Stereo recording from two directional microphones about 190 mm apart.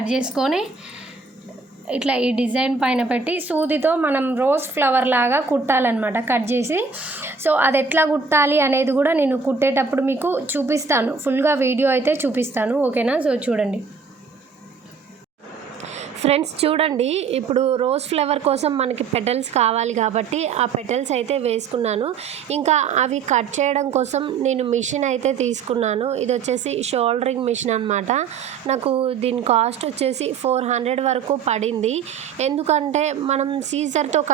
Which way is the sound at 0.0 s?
5° right (ahead or behind).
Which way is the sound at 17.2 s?
35° right (ahead or behind).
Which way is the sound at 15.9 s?
35° right (ahead or behind).